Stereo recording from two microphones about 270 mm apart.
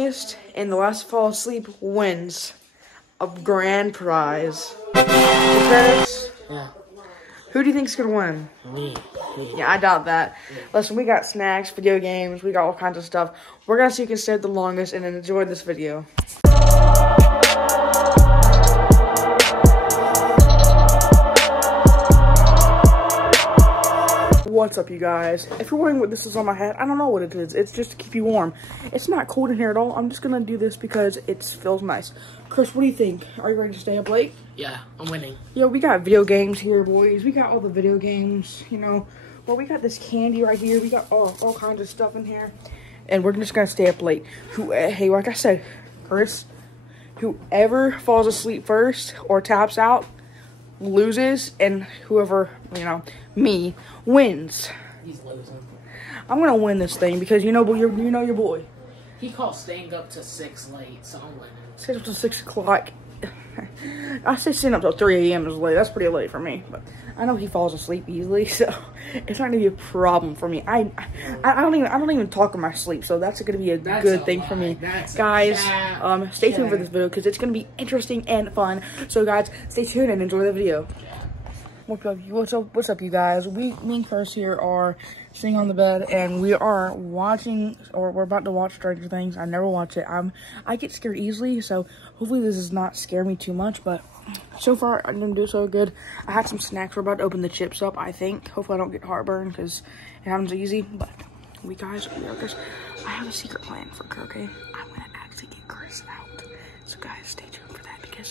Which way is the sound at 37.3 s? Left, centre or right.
Left.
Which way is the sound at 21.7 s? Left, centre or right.
Centre.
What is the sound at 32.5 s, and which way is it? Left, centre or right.
Speech, right.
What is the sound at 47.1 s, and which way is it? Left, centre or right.
Speech, centre.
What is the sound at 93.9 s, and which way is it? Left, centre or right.
Speech, centre.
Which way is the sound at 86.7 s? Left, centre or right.
Centre.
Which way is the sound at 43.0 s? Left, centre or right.
Centre.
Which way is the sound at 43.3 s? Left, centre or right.
Centre.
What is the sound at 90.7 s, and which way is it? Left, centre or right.
A woman's voice, right.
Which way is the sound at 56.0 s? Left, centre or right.
Centre.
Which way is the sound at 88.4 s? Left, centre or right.
Right.